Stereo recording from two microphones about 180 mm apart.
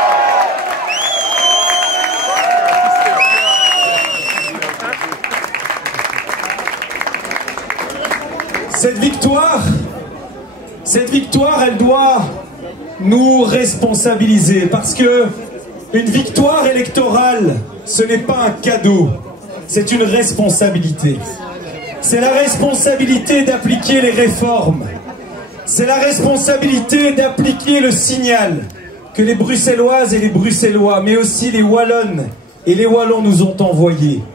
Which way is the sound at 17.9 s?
50° left (ahead or behind).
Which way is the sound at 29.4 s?
50° left (ahead or behind).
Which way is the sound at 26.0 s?
50° left (ahead or behind).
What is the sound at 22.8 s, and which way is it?
Speech, 45° left (ahead or behind).